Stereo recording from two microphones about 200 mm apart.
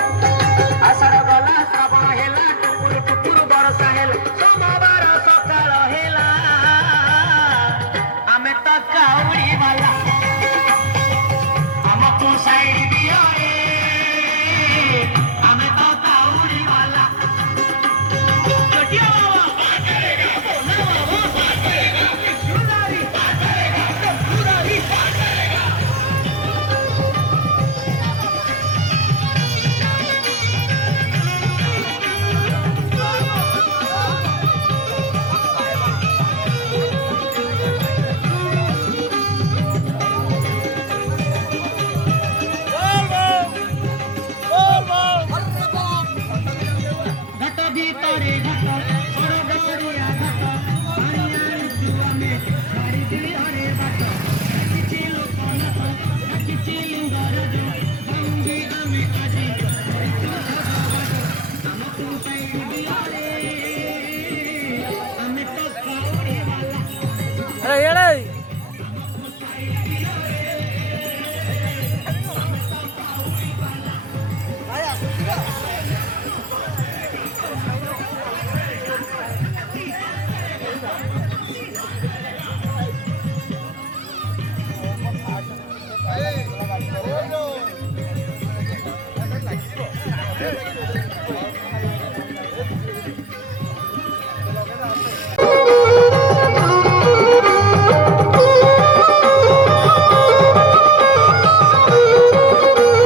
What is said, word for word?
आषाढ़ गला श्रावण हेला टुकुर टुकुर बरसा हेला सोमवार सकाळ हेला आमे तो काउड़ी वाला हमको साइड दियो रे आमे तो काउड़ी वाला चटिया बाबा बात करेगा बोला बाबा बात करेगा सुधारी बात करेगा सुधारी बात करेगा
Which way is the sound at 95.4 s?
25° right (ahead or behind).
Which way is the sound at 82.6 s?
35° right (ahead or behind).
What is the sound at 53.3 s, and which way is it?
Music, 35° right (ahead or behind).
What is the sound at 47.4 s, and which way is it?
Music, 35° right (ahead or behind).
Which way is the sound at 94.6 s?
40° right (ahead or behind).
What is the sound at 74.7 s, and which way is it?
Music, 15° right (ahead or behind).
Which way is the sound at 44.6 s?
25° right (ahead or behind).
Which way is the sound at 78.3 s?
40° right (ahead or behind).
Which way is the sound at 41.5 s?
35° right (ahead or behind).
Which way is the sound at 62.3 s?
35° right (ahead or behind).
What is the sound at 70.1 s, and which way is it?
Music, 35° right (ahead or behind).